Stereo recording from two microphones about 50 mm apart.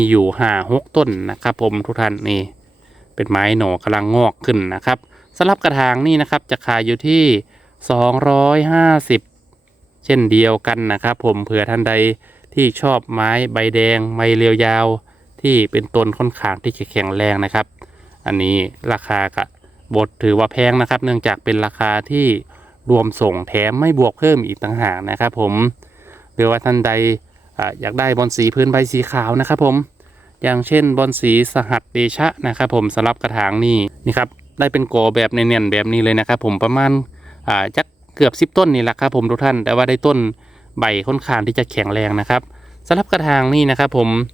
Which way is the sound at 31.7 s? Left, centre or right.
Right.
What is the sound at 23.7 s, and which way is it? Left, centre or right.
Speech, right.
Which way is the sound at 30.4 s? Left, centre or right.
Right.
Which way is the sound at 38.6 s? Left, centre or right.
Centre.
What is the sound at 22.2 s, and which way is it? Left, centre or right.
Speech, right.